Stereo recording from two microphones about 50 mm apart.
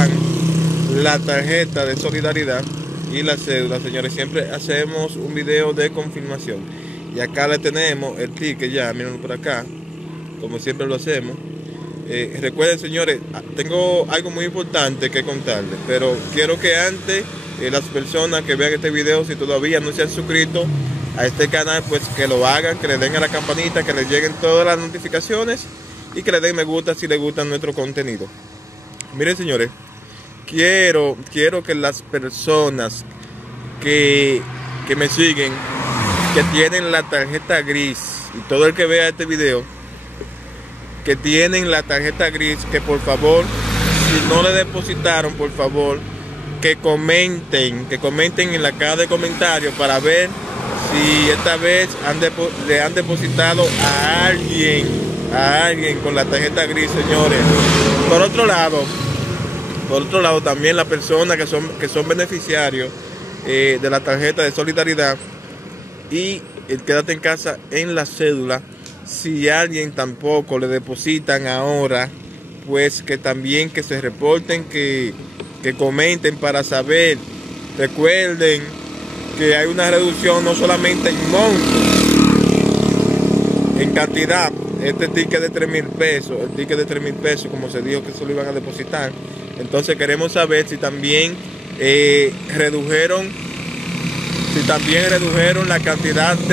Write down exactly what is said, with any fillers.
la tarjeta de solidaridad y la cédula, señores. Siempre hacemos un video de confirmación. Y acá le tenemos el ticket ya, mírenlo por acá, como siempre lo hacemos. Eh, recuerden, señores, tengo algo muy importante que contarles, pero quiero que antes eh, las personas que vean este video, si todavía no se han suscrito a este canal, pues que lo hagan, que le den a la campanita, que les lleguen todas las notificaciones y que le den me gusta si les gusta nuestro contenido. Miren, señores, quiero, quiero que las personas que, que me siguen, que tienen la tarjeta gris, y todo el que vea este video, que tienen la tarjeta gris, que por favor, si no le depositaron, por favor, que comenten, que comenten en la caja de comentarios para ver si esta vez han le han depositado a alguien, a alguien con la tarjeta gris, señores. Por otro lado, por otro lado también las personas que son, que son beneficiarios eh, de la tarjeta de solidaridad y el quédate en casa en la cédula, si alguien tampoco le depositan ahora, pues que también que se reporten, que, que comenten para saber. Recuerden que hay una reducción no solamente en monto, en cantidad. Este ticket de tres mil pesos, el ticket de tres mil pesos, como se dijo que se lo iban a depositar. Entonces queremos saber si también eh, redujeron, si también redujeron la cantidad de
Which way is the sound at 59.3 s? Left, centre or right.
Right.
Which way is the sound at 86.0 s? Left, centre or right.
Right.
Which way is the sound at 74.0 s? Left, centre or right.
Centre.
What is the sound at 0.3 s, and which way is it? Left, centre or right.
Vehicle, right.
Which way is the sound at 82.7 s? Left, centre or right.
Right.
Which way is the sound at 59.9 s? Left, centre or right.
Right.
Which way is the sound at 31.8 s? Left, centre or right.
Right.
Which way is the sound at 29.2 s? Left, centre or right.
Right.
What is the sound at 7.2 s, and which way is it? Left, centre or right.
A man's voice, right.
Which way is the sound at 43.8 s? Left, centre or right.
Left.